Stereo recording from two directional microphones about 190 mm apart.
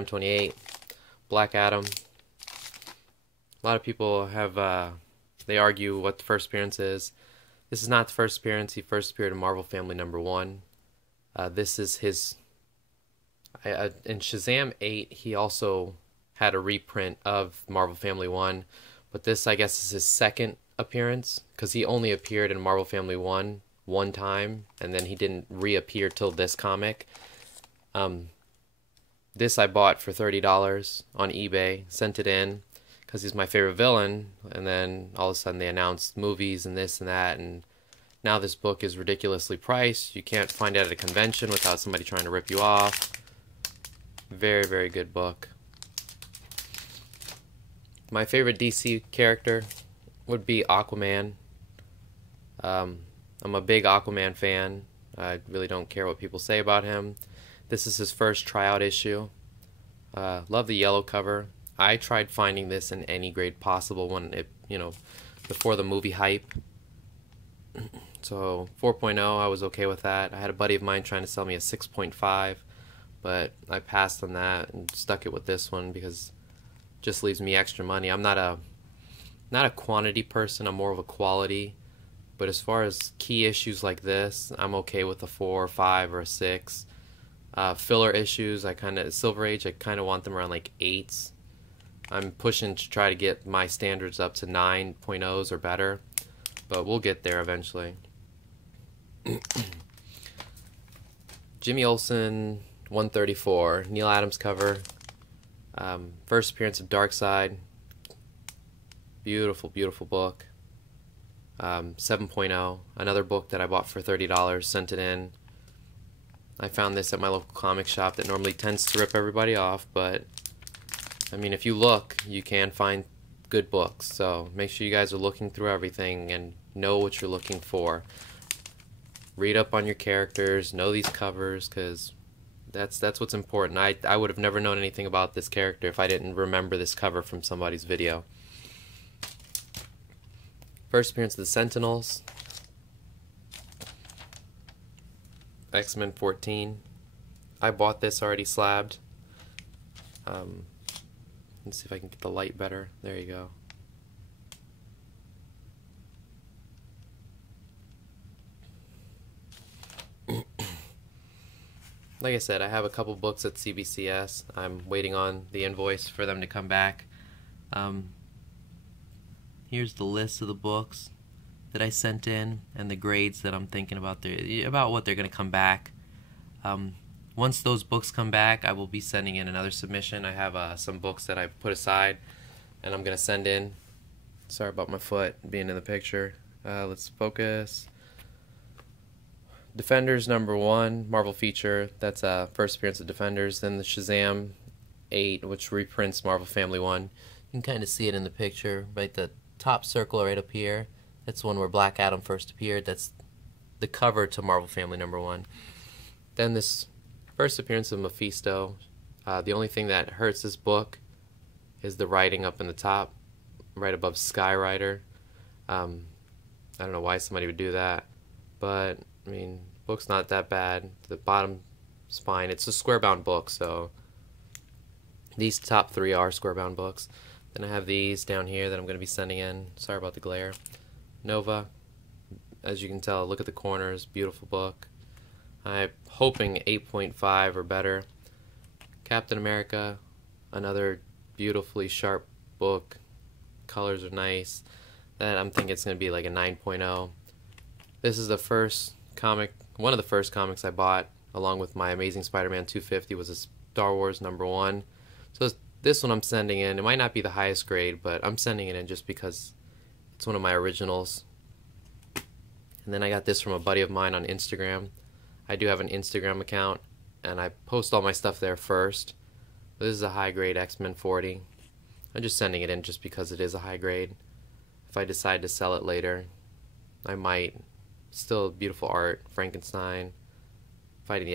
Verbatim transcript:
twenty-eight, Black Adam. A lot of people have, uh, they argue what the first appearance is. This is not the first appearance. He first appeared in Marvel Family number one. Uh, this is his, uh, in Shazam eight, he also had a reprint of Marvel Family one, but this, I guess, is his second appearance, because he only appeared in Marvel Family one one time, and then he didn't reappear till this comic. Um, this I bought for thirty dollars on eBay, sent it in, because he's my favorite villain, and then all of a sudden they announced movies and this and that, and now this book is ridiculously priced. You can't find it at a convention without somebody trying to rip you off. Very, very good book. My favorite D C character would be Aquaman. Um, I'm a big Aquaman fan. I really don't care what people say about him. This is his first tryout issue. Uh, love the yellow cover. I tried finding this in any grade possible when it, you know, before the movie hype. So four point oh, I was okay with that. I had a buddy of mine trying to sell me a six point five, but I passed on that and stuck it with this one because it just leaves me extra money. I'm not a not a quantity person. I'm more of a quality. But as far as key issues like this, I'm okay with a four or five or a six. Uh, filler issues, I kind of Silver Age, I kind of want them around like eights. I'm pushing to try to get my standards up to nine point ohs or better, but we'll get there eventually. Jimmy Olsen, one thirty-four, Neil Adams cover. Um, first appearance of Darkseid. Beautiful, beautiful book. Um, seven point oh, another book that I bought for thirty dollars, sent it in. I found this at my local comic shop that normally tends to rip everybody off, but I mean, if you look, you can find good books, so make sure you guys are looking through everything and know what you're looking for. Read up on your characters, know these covers, because that's that's what's important. I, I would have never known anything about this character if I didn't remember this cover from somebody's video. First appearance of the Sentinels. X-Men fourteen. I bought this already slabbed. Um, let's see if I can get the light better. There you go. Like I said, I have a couple books at C B C S. I'm waiting on the invoice for them to come back. Um, here's the list of the books that I sent in and the grades that I'm thinking about the, about what they're going to come back. Um, once those books come back, I will be sending in another submission. I have uh, some books that I've put aside and I'm going to send in. Sorry about my foot being in the picture. Uh, let's focus. Defenders number one, Marvel feature. That's uh, first appearance of Defenders. Then the Shazam eight, which reprints Marvel Family one. You can kind of see it in the picture, right? The top circle right up here. That's the one where Black Adam first appeared. That's the cover to Marvel Family number one. Then this first appearance of Mephisto. Uh, the only thing that hurts this book is the writing up in the top, right above Skyrider. Um, I don't know why somebody would do that, but I mean, book's not that bad. The bottom spine, it's a square-bound book, so these top three are square-bound books. Then I have these down here that I'm going to be sending in. Sorry about the glare. Nova, as you can tell, look at the corners, beautiful book. I'm hoping eight point five or better. Captain America, another beautifully sharp book. Colors are nice. That I'm thinking it's going to be like a nine point oh. This is the first comic, one of the first comics I bought, along with my Amazing Spider-Man two fifty, was a Star Wars number one. So this one I'm sending in. It might not be the highest grade, but I'm sending it in just because it's one of my originals. And then I got this from a buddy of mine on Instagram. I do have an Instagram account, and I post all my stuff there first. This is a high grade X-Men forty. I'm just sending it in just because it is a high grade. If I decide to sell it later, I might. Still beautiful art, Frankenstein, fighting the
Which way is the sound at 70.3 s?
15° right (ahead or behind).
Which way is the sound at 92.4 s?
10° right (ahead or behind).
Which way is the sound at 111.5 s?
10° right (ahead or behind).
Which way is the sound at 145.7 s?
15° right (ahead or behind).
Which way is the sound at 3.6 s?
15° right (ahead or behind).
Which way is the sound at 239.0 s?
20° right (ahead or behind).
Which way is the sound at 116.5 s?
15° right (ahead or behind).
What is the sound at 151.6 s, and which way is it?
Speech, 15° right (ahead or behind).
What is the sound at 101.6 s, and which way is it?
Speech, 15° right (ahead or behind).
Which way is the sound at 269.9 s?
20° right (ahead or behind).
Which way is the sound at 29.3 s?
10° right (ahead or behind).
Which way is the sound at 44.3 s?
15° right (ahead or behind).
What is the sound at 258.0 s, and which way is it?
Speech, 15° right (ahead or behind).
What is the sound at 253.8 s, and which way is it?
Speech, 15° right (ahead or behind).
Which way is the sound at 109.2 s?
15° right (ahead or behind).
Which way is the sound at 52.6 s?
15° right (ahead or behind).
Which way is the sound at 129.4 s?
15° right (ahead or behind).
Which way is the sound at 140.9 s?
15° right (ahead or behind).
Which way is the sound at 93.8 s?
10° right (ahead or behind).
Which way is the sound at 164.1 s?
15° right (ahead or behind).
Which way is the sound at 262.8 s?
15° right (ahead or behind).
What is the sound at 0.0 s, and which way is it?
Speech, 10° right (ahead or behind).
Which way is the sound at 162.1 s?
15° right (ahead or behind).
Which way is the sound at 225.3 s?
15° right (ahead or behind).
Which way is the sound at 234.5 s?
20° right (ahead or behind).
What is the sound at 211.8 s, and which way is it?
Speech, 15° right (ahead or behind).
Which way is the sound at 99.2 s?
15° right (ahead or behind).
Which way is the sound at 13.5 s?
5° right (ahead or behind).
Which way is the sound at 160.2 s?
10° right (ahead or behind).